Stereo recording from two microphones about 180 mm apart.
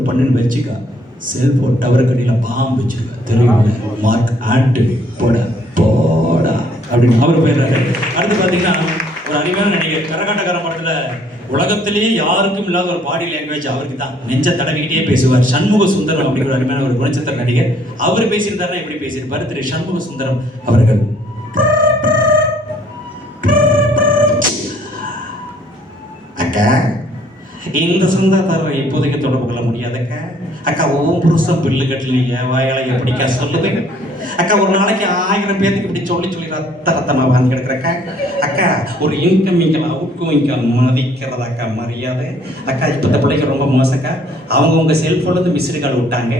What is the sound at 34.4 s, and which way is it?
A man's voice, 50° right (ahead or behind).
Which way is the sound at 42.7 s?
65° right (ahead or behind).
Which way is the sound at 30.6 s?
50° right (ahead or behind).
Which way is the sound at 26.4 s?
50° right (ahead or behind).